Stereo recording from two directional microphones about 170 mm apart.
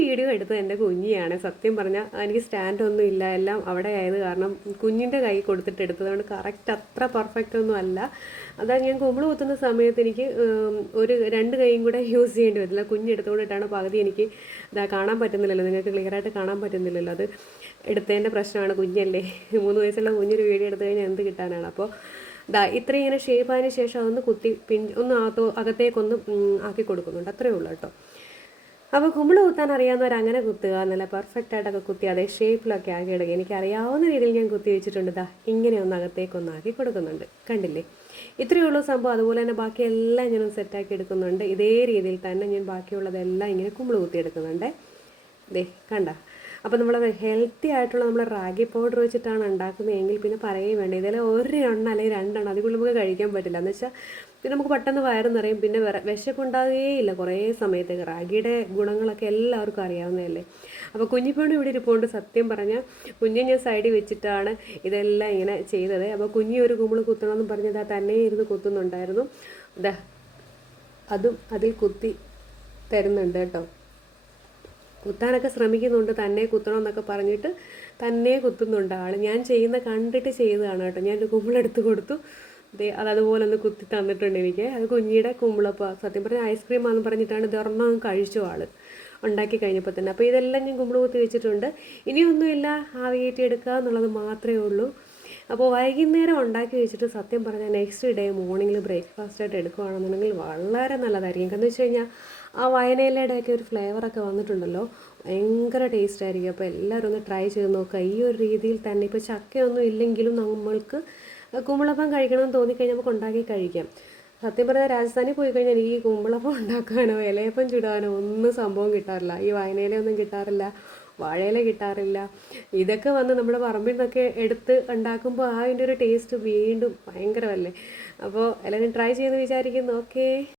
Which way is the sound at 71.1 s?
15° right (ahead or behind).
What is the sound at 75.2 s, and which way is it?
A woman's voice, 15° right (ahead or behind).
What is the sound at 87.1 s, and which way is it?
A woman's voice, 10° right (ahead or behind).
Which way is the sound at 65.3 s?
10° right (ahead or behind).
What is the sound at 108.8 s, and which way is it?
A woman's voice, 15° right (ahead or behind).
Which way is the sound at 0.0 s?
10° right (ahead or behind).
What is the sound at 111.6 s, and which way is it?
A woman's voice, 15° right (ahead or behind).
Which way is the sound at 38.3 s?
15° right (ahead or behind).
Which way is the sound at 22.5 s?
15° right (ahead or behind).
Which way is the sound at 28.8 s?
10° right (ahead or behind).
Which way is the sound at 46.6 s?
15° right (ahead or behind).